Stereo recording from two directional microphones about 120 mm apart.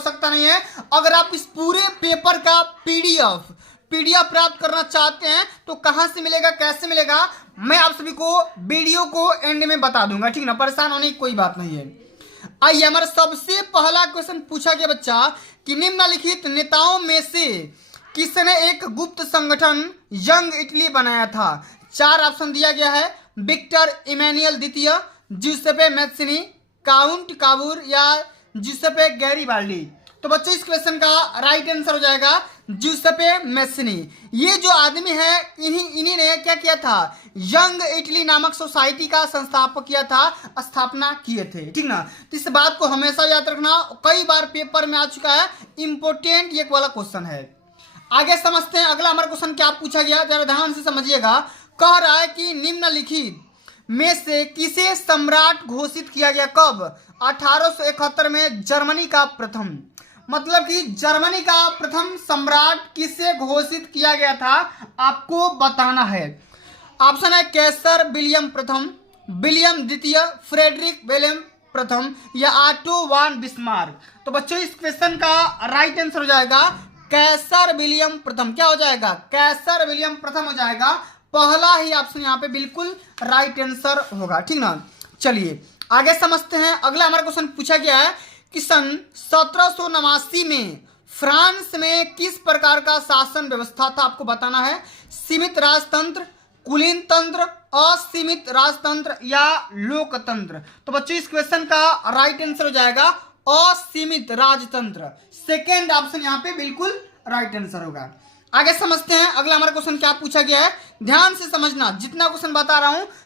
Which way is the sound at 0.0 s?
25° left (ahead or behind).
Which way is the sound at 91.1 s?
45° left (ahead or behind).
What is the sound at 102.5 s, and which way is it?
Speech, 65° left (ahead or behind).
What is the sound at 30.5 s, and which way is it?
A woman's voice, 40° left (ahead or behind).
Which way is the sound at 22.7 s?
40° left (ahead or behind).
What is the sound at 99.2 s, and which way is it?
Speech, centre (ahead or behind).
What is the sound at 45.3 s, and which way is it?
Speech, 40° left (ahead or behind).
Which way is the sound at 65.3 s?
30° right (ahead or behind).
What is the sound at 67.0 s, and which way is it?
A woman's voice, 50° left (ahead or behind).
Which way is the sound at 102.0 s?
40° left (ahead or behind).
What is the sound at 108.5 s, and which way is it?
A woman's voice, 40° left (ahead or behind).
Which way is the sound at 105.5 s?
40° left (ahead or behind).